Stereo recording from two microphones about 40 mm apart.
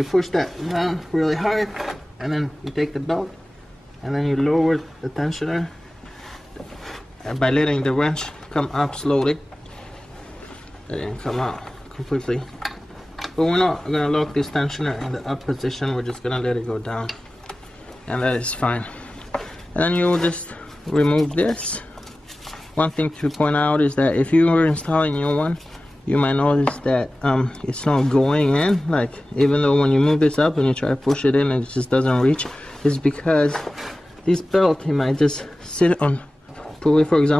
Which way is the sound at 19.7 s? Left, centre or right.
Left.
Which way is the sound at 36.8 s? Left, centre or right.
Centre.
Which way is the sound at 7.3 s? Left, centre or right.
Centre.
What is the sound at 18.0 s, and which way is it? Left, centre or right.
Speech, left.